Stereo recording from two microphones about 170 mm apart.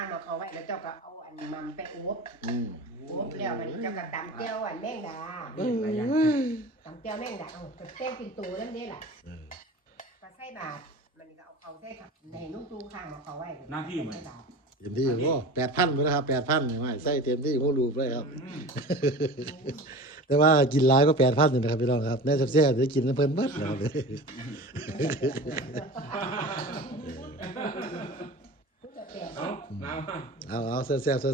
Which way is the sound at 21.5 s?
60° left (ahead or behind).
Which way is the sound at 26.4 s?
55° left (ahead or behind).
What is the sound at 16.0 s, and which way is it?
A man's voice, 60° left (ahead or behind).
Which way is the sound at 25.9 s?
30° left (ahead or behind).